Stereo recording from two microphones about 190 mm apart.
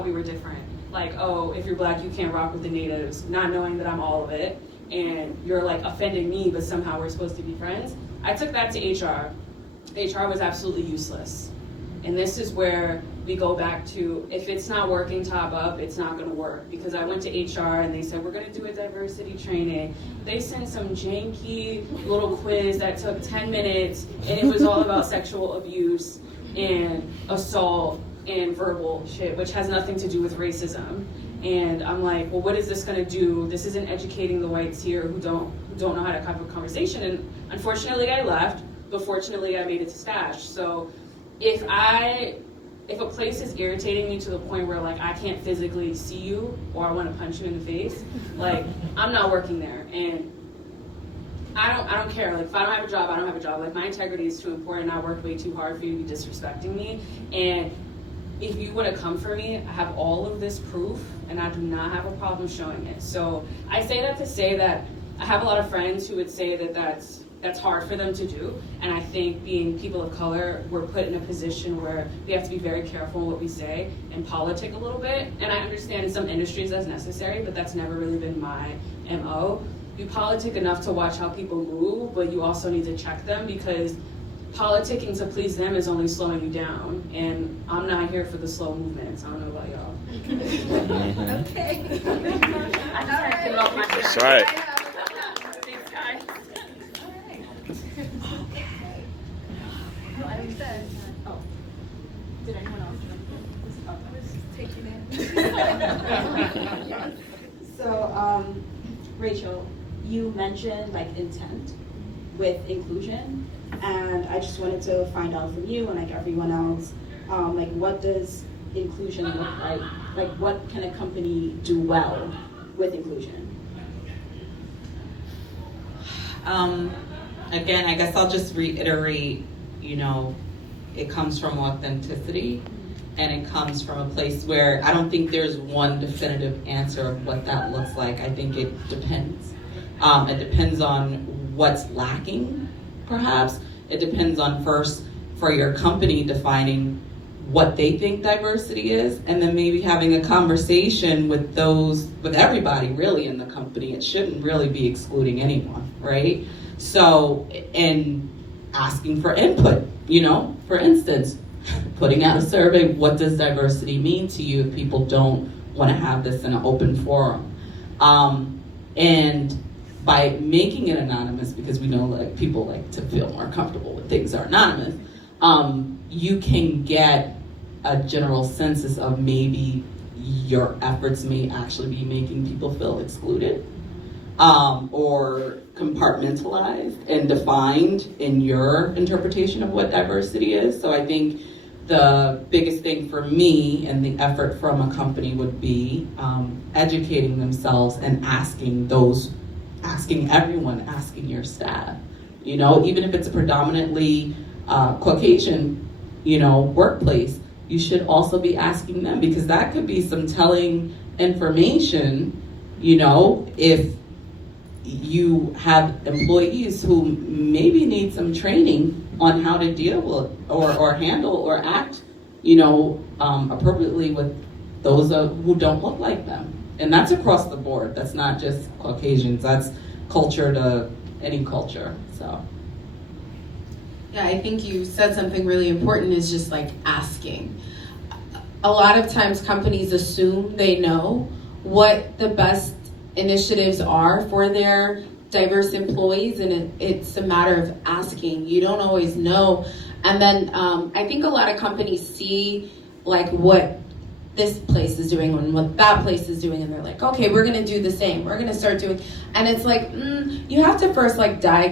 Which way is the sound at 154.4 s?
35° right (ahead or behind).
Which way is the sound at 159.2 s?
35° right (ahead or behind).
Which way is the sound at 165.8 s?
35° right (ahead or behind).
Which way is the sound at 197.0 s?
35° right (ahead or behind).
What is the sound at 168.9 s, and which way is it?
A woman's voice, 35° right (ahead or behind).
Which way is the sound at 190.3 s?
35° right (ahead or behind).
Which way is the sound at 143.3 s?
35° right (ahead or behind).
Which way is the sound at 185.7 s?
35° right (ahead or behind).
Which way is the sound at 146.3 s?
35° right (ahead or behind).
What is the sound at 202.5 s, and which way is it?
Speech, 35° right (ahead or behind).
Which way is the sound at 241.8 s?
30° right (ahead or behind).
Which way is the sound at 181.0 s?
35° right (ahead or behind).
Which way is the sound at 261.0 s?
35° right (ahead or behind).